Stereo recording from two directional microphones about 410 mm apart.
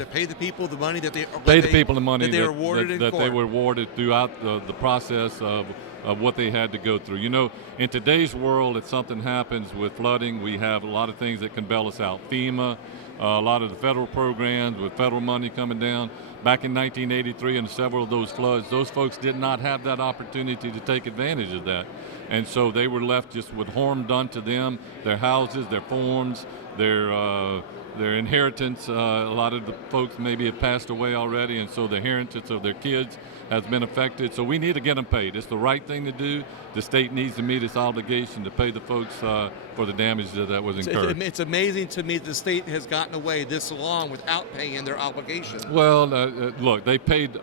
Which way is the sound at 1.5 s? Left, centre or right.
Right.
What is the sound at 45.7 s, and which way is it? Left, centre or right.
A man's voice, right.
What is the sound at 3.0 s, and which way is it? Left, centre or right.
A man's voice, right.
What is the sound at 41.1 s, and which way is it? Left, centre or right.
Speech, left.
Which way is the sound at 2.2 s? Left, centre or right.
Left.